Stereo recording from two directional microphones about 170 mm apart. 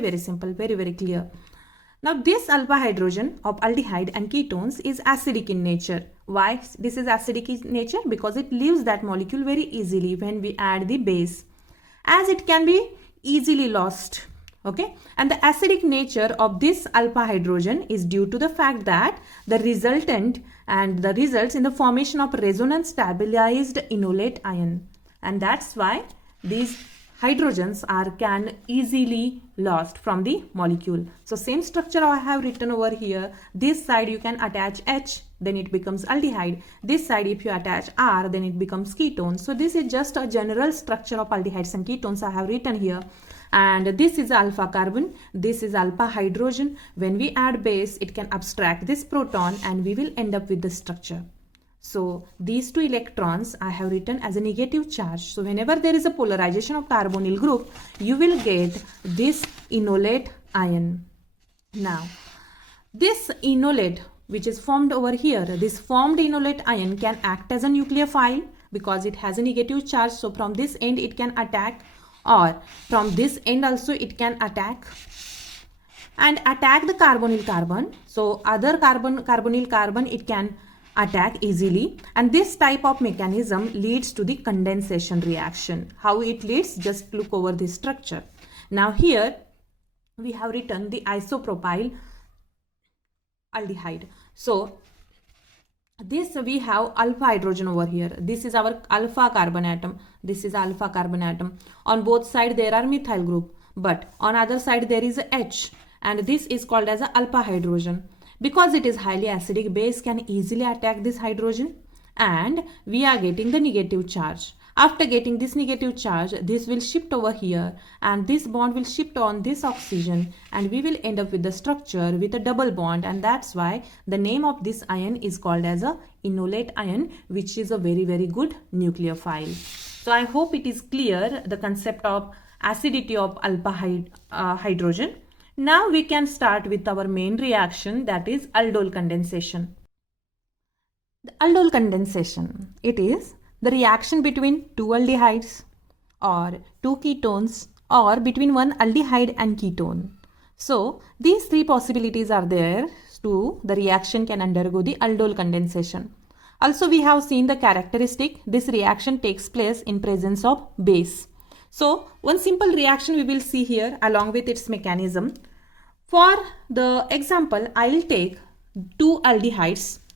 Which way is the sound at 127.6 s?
20° right (ahead or behind).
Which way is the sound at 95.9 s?
25° right (ahead or behind).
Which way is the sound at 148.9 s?
20° right (ahead or behind).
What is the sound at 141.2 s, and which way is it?
Speech, 25° right (ahead or behind).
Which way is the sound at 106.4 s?
30° right (ahead or behind).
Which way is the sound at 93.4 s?
20° right (ahead or behind).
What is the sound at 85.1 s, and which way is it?
A woman's voice, 20° right (ahead or behind).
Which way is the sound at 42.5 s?
15° right (ahead or behind).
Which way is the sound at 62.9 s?
25° right (ahead or behind).